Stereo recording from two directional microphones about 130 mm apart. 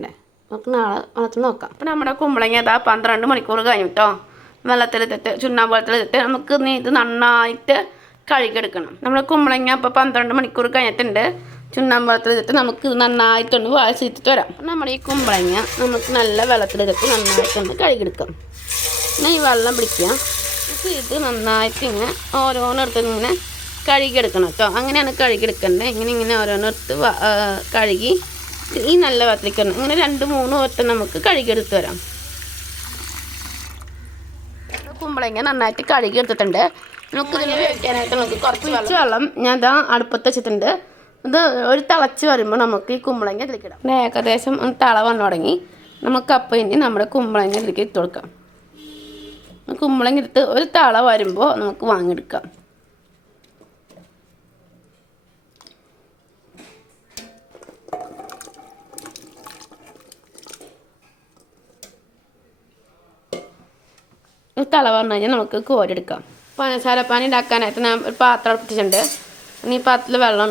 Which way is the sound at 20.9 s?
10° left (ahead or behind).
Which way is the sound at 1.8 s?
5° left (ahead or behind).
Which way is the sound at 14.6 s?
10° left (ahead or behind).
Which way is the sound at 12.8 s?
40° left (ahead or behind).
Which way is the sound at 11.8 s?
15° left (ahead or behind).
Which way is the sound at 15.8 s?
20° left (ahead or behind).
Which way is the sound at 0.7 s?
5° right (ahead or behind).